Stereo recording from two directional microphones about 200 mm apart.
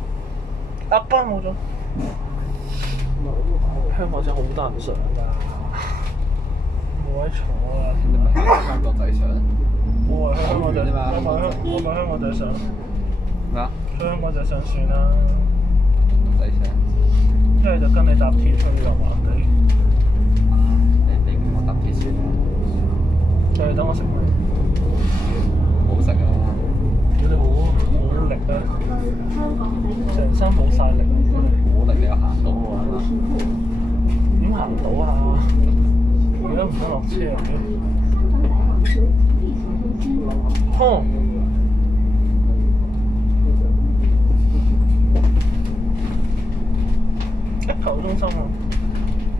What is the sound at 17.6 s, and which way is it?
Speech, 50° right (ahead or behind).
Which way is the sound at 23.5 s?
45° right (ahead or behind).